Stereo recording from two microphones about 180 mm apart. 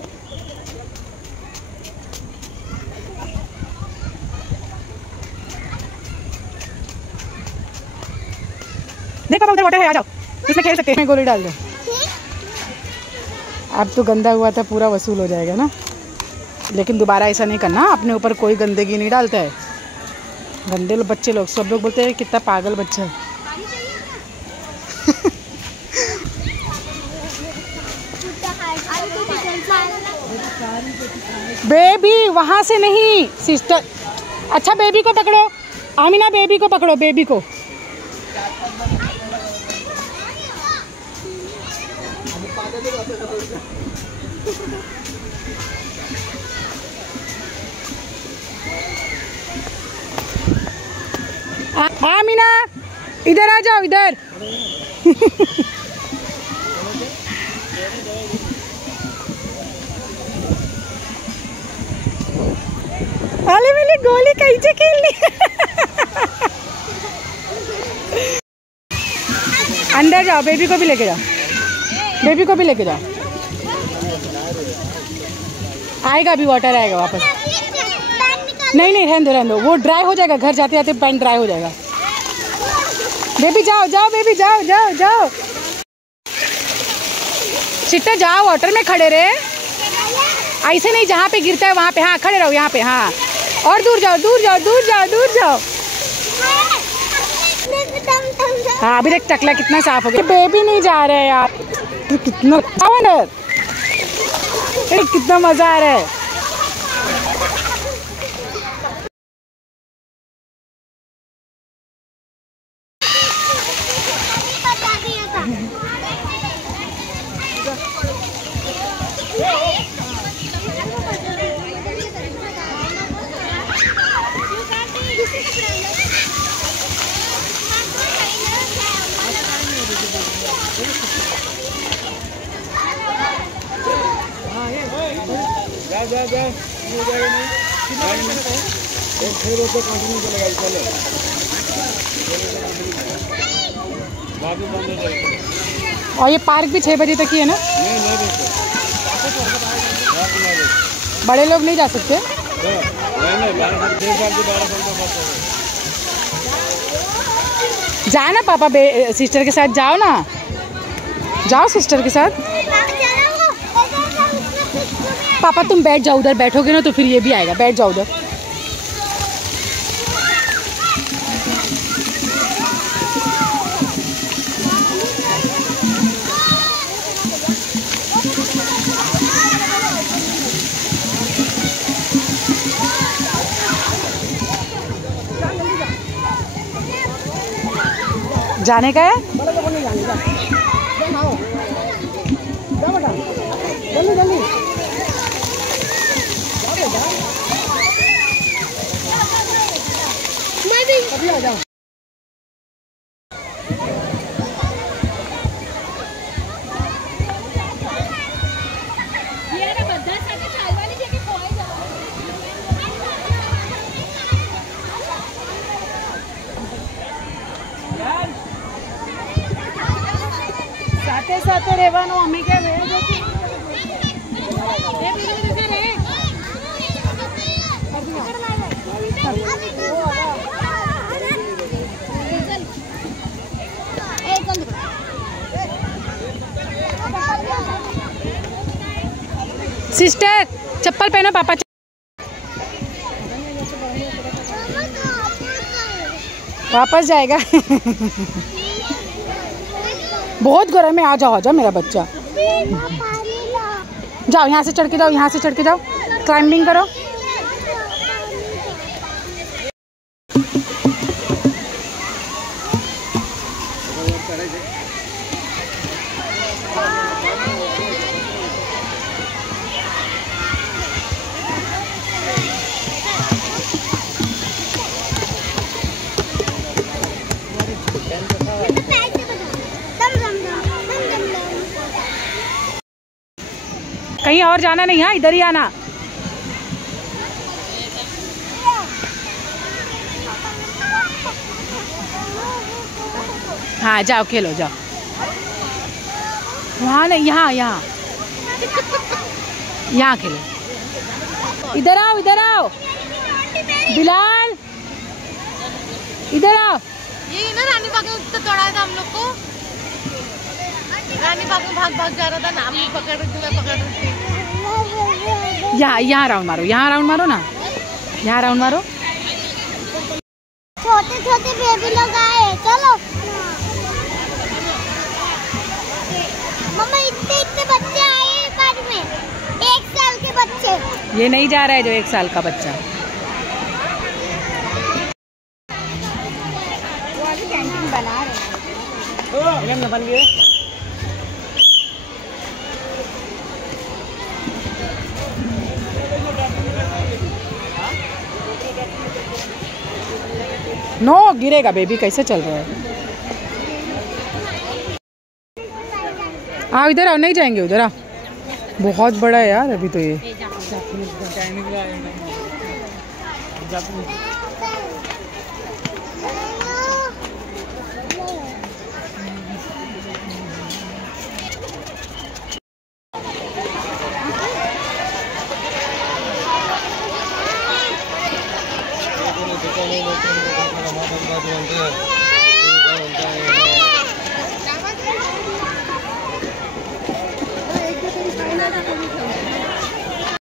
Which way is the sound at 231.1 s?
15° right (ahead or behind).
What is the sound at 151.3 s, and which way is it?
Speech, 20° right (ahead or behind).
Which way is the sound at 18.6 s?
10° right (ahead or behind).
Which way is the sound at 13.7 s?
20° right (ahead or behind).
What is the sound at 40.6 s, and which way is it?
Children playing, 75° right (ahead or behind).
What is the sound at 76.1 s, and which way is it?
A woman's voice, 20° right (ahead or behind).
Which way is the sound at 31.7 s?
10° right (ahead or behind).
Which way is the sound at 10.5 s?
5° left (ahead or behind).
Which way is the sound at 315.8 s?
10° left (ahead or behind).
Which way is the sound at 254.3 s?
30° right (ahead or behind).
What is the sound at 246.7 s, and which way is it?
Speech, 5° right (ahead or behind).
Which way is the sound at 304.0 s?
20° left (ahead or behind).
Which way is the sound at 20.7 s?
30° right (ahead or behind).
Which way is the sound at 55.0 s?
30° right (ahead or behind).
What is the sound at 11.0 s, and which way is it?
Speech, 15° right (ahead or behind).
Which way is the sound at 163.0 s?
65° right (ahead or behind).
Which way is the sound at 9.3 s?
10° right (ahead or behind).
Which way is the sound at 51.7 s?
30° right (ahead or behind).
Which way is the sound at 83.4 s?
20° right (ahead or behind).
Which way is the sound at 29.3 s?
50° left (ahead or behind).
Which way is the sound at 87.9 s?
Centre (ahead or behind).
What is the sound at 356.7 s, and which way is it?
Speech, 25° right (ahead or behind).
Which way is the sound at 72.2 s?
15° right (ahead or behind).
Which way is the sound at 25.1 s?
5° left (ahead or behind).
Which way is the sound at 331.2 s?
15° right (ahead or behind).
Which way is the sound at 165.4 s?
15° right (ahead or behind).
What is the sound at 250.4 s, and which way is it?
Speech, 20° right (ahead or behind).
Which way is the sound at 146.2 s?
25° right (ahead or behind).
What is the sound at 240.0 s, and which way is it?
Speech, 5° left (ahead or behind).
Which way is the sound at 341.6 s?
65° right (ahead or behind).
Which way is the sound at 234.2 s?
25° left (ahead or behind).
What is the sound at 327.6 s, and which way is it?
Children playing, 30° right (ahead or behind).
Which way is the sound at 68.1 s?
5° right (ahead or behind).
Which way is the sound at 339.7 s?
30° left (ahead or behind).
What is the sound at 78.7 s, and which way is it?
A woman's voice, 20° right (ahead or behind).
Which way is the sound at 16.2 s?
20° right (ahead or behind).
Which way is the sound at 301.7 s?
20° left (ahead or behind).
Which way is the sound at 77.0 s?
Centre (ahead or behind).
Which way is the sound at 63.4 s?
10° right (ahead or behind).